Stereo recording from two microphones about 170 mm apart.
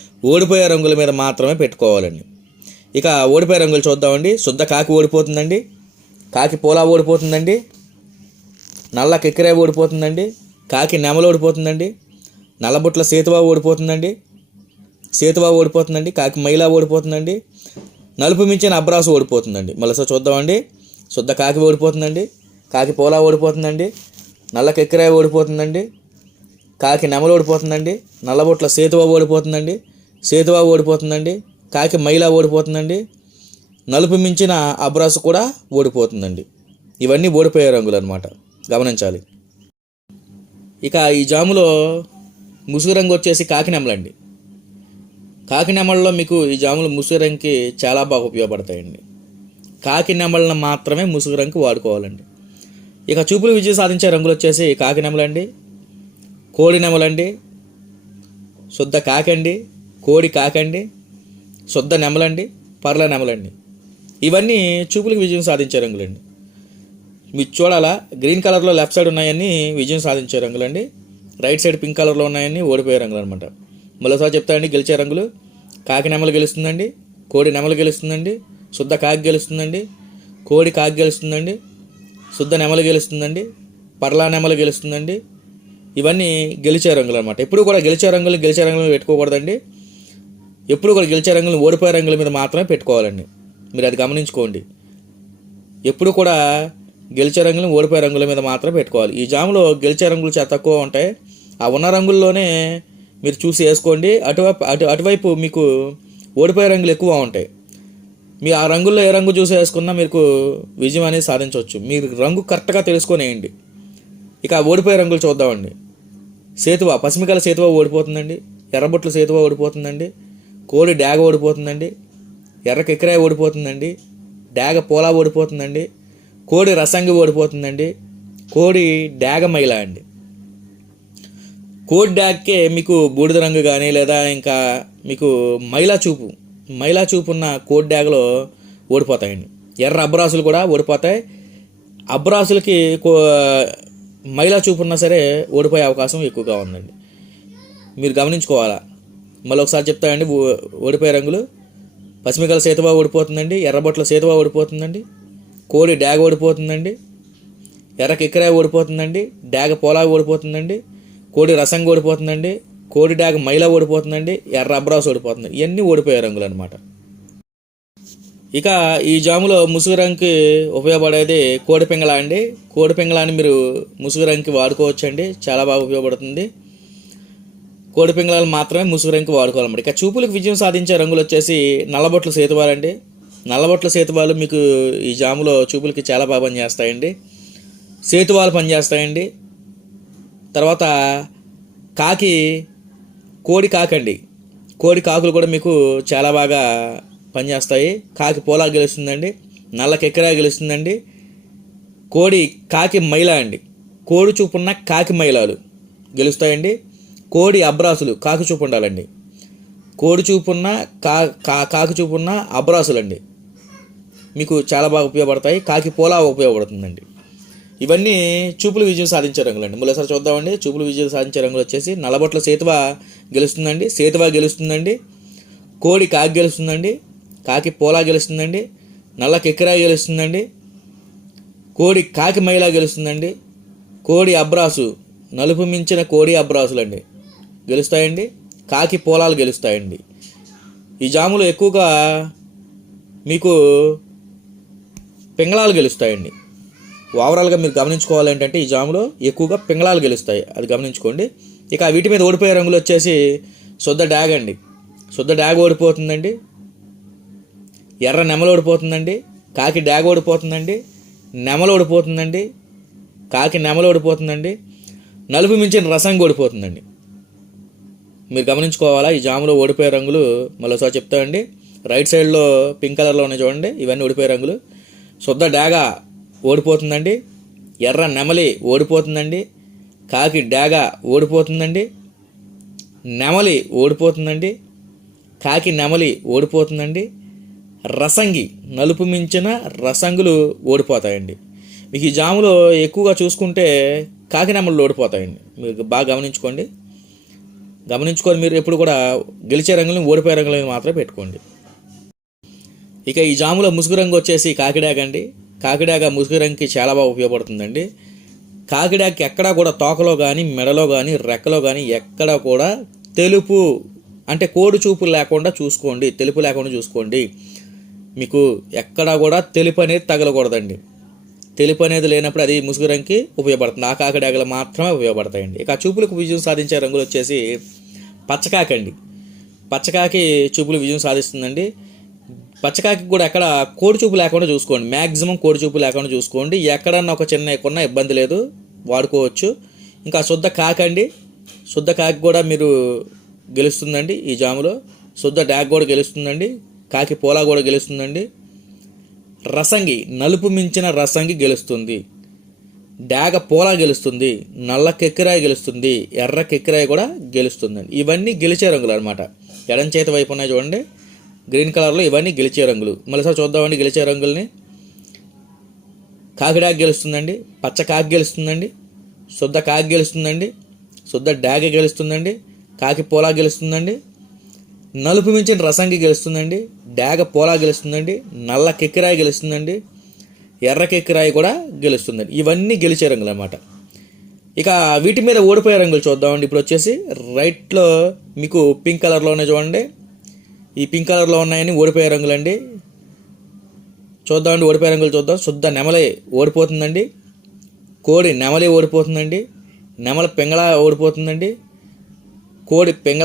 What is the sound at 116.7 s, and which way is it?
A man's voice, 15° right (ahead or behind).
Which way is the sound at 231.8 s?
15° right (ahead or behind).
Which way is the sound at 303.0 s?
10° right (ahead or behind).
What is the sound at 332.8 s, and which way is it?
Speech, 20° right (ahead or behind).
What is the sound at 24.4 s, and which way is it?
Speech, 5° right (ahead or behind).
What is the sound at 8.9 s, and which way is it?
Speech, 5° right (ahead or behind).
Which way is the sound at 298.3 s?
15° right (ahead or behind).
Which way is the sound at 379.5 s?
20° right (ahead or behind).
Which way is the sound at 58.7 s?
15° right (ahead or behind).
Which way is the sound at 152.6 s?
15° right (ahead or behind).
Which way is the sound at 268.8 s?
15° right (ahead or behind).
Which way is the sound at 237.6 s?
15° right (ahead or behind).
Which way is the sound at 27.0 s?
5° right (ahead or behind).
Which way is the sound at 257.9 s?
15° right (ahead or behind).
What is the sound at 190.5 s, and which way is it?
Speech, 15° right (ahead or behind).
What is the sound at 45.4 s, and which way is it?
Speech, 15° right (ahead or behind).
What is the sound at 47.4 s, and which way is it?
Speech, 20° right (ahead or behind).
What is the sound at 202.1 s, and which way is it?
Speech, 15° right (ahead or behind).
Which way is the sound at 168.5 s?
15° right (ahead or behind).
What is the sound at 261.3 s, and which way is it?
Speech, 15° right (ahead or behind).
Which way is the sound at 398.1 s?
20° right (ahead or behind).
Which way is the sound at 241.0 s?
15° right (ahead or behind).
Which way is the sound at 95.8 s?
15° right (ahead or behind).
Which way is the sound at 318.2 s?
10° right (ahead or behind).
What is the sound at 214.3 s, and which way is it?
Speech, 20° right (ahead or behind).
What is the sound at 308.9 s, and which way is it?
Speech, 35° left (ahead or behind).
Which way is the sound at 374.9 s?
20° right (ahead or behind).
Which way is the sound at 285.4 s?
15° right (ahead or behind).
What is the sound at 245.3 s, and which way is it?
Speech, 15° right (ahead or behind).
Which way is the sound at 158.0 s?
15° right (ahead or behind).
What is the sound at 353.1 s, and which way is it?
Speech, 20° right (ahead or behind).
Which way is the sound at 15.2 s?
10° right (ahead or behind).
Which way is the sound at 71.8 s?
15° right (ahead or behind).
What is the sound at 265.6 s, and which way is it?
Speech, 10° right (ahead or behind).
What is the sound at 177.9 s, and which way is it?
Speech, 15° right (ahead or behind).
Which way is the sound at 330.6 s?
15° right (ahead or behind).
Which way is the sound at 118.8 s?
15° right (ahead or behind).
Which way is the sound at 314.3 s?
15° right (ahead or behind).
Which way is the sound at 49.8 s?
15° right (ahead or behind).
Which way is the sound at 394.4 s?
20° right (ahead or behind).